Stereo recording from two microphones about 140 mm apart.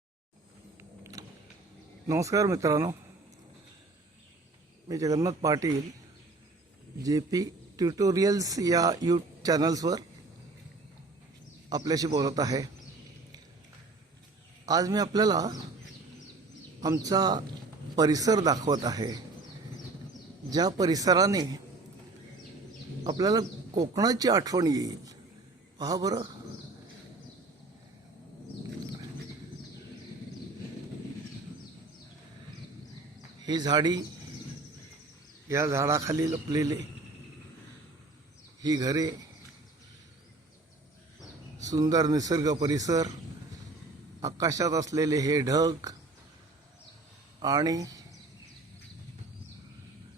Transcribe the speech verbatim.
नमस्कार मित्रांनो, मी Jagannath Patil J P tutorials या यूट्यूब चॅनल्सवर आपल्याशी बोलत आहे। आज मी आपल्याला आमचा परिसर दाखवत आहे, ज्या परिसराने आपल्याला कोकणाची आठवण येईल। पहा बरं, ही झाडी, या झाडाखाली लपलेले ही घरे, सुंदर निसर्ग परिसर, आकाशात असलेले हे ढग आणि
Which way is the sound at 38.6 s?
30° right (ahead or behind).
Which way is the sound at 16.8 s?
25° right (ahead or behind).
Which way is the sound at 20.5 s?
30° right (ahead or behind).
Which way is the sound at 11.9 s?
25° right (ahead or behind).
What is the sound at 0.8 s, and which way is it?
Vehicle, 20° right (ahead or behind).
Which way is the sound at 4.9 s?
25° right (ahead or behind).